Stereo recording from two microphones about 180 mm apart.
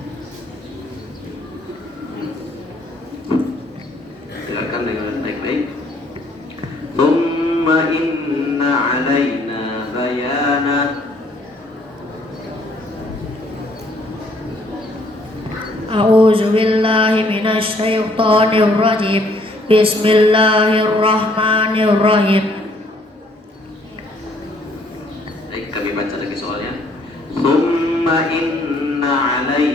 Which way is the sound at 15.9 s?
30° right (ahead or behind).